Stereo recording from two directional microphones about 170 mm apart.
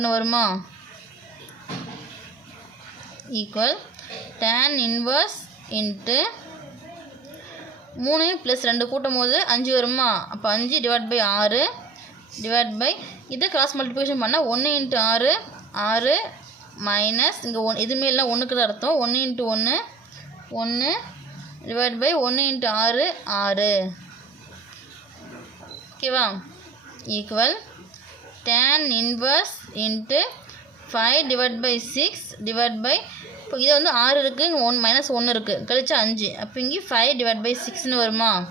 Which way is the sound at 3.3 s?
15° left (ahead or behind).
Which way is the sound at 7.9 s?
15° left (ahead or behind).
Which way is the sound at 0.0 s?
15° left (ahead or behind).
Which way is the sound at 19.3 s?
15° left (ahead or behind).